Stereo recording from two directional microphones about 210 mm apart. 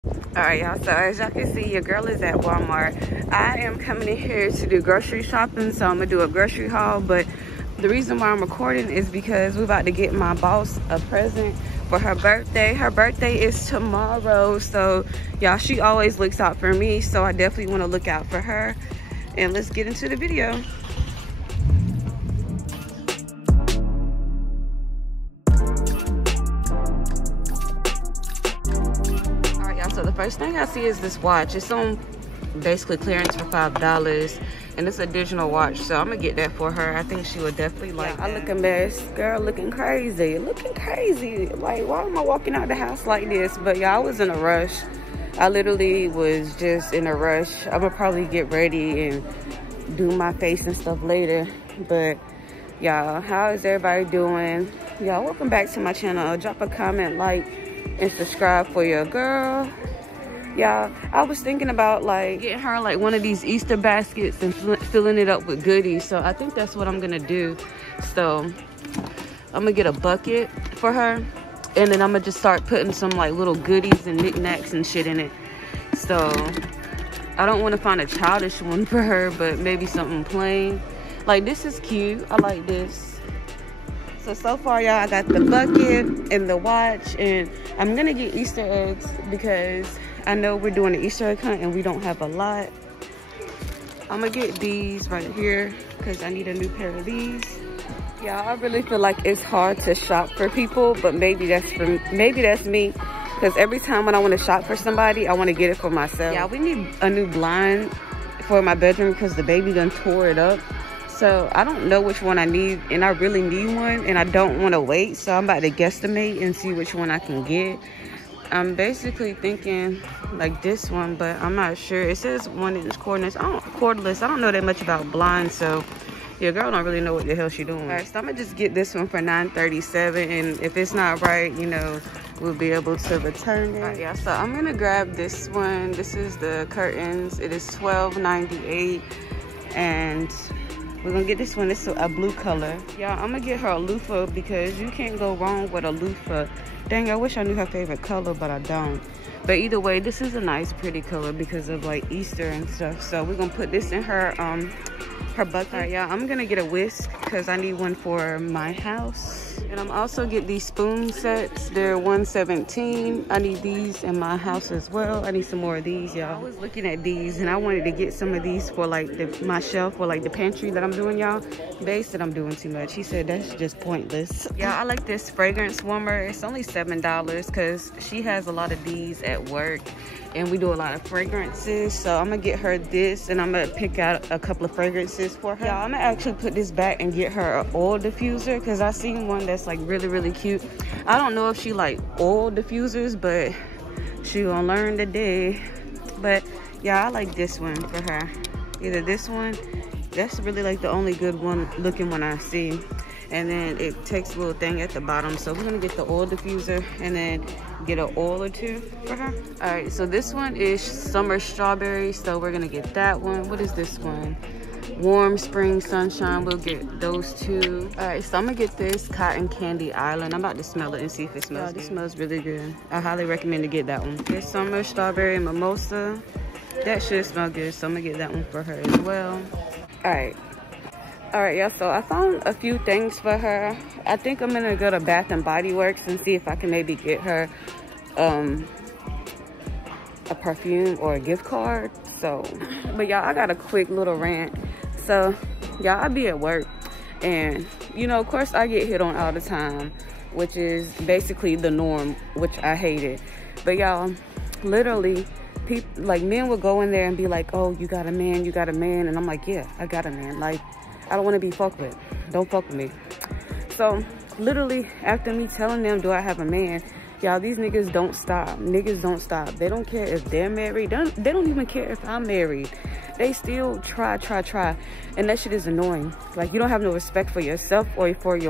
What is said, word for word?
All right, y'all, so as y'all can see, your girl is at Walmart. I am coming in here to do grocery shopping, so I'm gonna do a grocery haul. But the reason why I'm recording is because we're about to get my boss a present for her birthday. Her birthday is tomorrow, so y'all, she always looks out for me, so I definitely want to look out for her. And let's get into the video. So the first thing I see is this watch. It's on basically clearance for five dollars, and it's a digital watch, so I'm gonna get that for her. I think she would definitely like yeah, that. I look a mess, girl, looking crazy, looking crazy. Like, why am I walking out the house like this? But yeah, I was in a rush. I literally was just in a rush. I'm gonna probably get ready and do my face and stuff later. But y'all, how is everybody doing? Y'all, welcome back to my channel. Drop a comment, like, and subscribe for your girl. Y'all, I was thinking about like getting her like one of these Easter baskets and filling it up with goodies, so I think that's what I'm gonna do. So I'm gonna get a bucket for her, and then I'm gonna just start putting some like little goodies and knickknacks and shit in it. So I don't want to find a childish one for her, but maybe something plain. Like, this is cute, I like this. So, so far, y'all, I got the bucket and the watch, and I'm gonna get Easter eggs because I know we're doing an Easter egg hunt and we don't have a lot. I'm gonna get these right here because I need a new pair of these. Y'all, I really feel like it's hard to shop for people, but maybe that's for maybe that's me, because every time when I want to shop for somebody, I want to get it for myself. Yeah, we need a new blind for my bedroom because the baby done tore it up. So I don't know which one I need, and I really need one, and I don't want to wait. So I'm about to guesstimate and see which one I can get. I'm basically thinking like this one, but I'm not sure. It says one inch cordless. I don't cordless. I don't know that much about blinds, so your girl don't really know what the hell she doing. All right, so I'm gonna just get this one for nine thirty-seven, and if it's not right, you know, we'll be able to return it. All right, yeah, so I'm gonna grab this one. This is the curtains. It is twelve ninety-eight, and we're gonna get this one. It's a blue color. Y'all, I'm gonna get her a loofah because you can't go wrong with a loofah. Dang, I wish I knew her favorite color, but I don't. But either way, this is a nice, pretty color because of like Easter and stuff. So we're gonna put this in her um her bucket. All right, y'all, I'm gonna get a whisk because I need one for my house. And I'm also get these spoon sets. They're one seventeen. I need these in my house as well. I need some more of these, y'all. I was looking at these and I wanted to get some of these for like the, my shelf or like the pantry that I'm doing, y'all. Bae said I'm doing too much. He said that's just pointless. Yeah, I like this fragrance warmer. It's only seven dollars because she has a lot of these at work and we do a lot of fragrances. So I'm gonna get her this and I'm gonna pick out a couple of fragrances for her. Y'all, I'm gonna actually put this back and get her an oil diffuser because I seen one that's like really really cute. I don't know if she like oil diffusers, but she gonna learn today. But yeah, I like this one for her. Either this one, that's really like the only good one looking one I see, and then it takes a little thing at the bottom. So we're gonna get the oil diffuser and then get an oil or two for her. All right, so this one is summer strawberry, so we're gonna get that one. What is this one? Warm spring sunshine. We'll get those two. All right, so I'm gonna get this cotton candy island. I'm about to smell it and see if it smells. Oh, this smells really good. I highly recommend to get that one. This summer strawberry mimosa, that should smell good, so I'm gonna get that one for her as well. All right, all right, y'all, so I found a few things for her. I think I'm gonna go to Bath and Body Works and see if I can maybe get her um a perfume or a gift card. So, but y'all, I got a quick little rant. So y'all, I be at work and you know, of course I get hit on all the time, which is basically the norm, which I hate it. But y'all, literally people like men will go in there and be like, oh, you got a man, you got a man, and I'm like, yeah, I got a man. Like, I don't want to be fucked with. Don't fuck with me. So literally after me telling them, do I have a man, y'all, these niggas don't stop. Niggas don't stop. They don't care if they're married. They don't, they don't even care if I'm married. They still try, try, try. And that shit is annoying. Like, you don't have no respect for yourself or for your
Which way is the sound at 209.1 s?
Centre (ahead or behind).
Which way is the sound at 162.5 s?
Centre (ahead or behind).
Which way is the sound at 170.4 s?
Centre (ahead or behind).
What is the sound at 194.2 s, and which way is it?
Speech, 10° left (ahead or behind).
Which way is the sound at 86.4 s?
15° left (ahead or behind).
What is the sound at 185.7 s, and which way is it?
Speech, 5° left (ahead or behind).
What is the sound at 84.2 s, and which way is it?
Speech, centre (ahead or behind).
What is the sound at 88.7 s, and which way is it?
A woman's voice, 25° left (ahead or behind).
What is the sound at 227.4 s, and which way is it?
Speech, centre (ahead or behind).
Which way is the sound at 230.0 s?
10° right (ahead or behind).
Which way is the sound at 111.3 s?
5° right (ahead or behind).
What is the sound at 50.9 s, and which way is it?
Speech, 15° right (ahead or behind).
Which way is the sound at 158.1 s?
Centre (ahead or behind).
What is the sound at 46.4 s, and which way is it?
Speech, 5° right (ahead or behind).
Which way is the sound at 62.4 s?
10° left (ahead or behind).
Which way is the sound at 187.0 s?
10° left (ahead or behind).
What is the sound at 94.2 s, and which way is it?
Speech, centre (ahead or behind).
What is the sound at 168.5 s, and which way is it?
Speech, 10° left (ahead or behind).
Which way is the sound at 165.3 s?
10° left (ahead or behind).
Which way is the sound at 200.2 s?
10° left (ahead or behind).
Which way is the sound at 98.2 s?
10° right (ahead or behind).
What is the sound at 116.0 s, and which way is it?
Speech, 10° left (ahead or behind).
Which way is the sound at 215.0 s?
Centre (ahead or behind).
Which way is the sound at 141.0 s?
10° left (ahead or behind).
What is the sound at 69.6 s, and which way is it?
Speech, centre (ahead or behind).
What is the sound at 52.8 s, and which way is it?
Speech, 5° right (ahead or behind).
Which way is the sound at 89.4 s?
15° left (ahead or behind).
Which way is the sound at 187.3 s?
Centre (ahead or behind).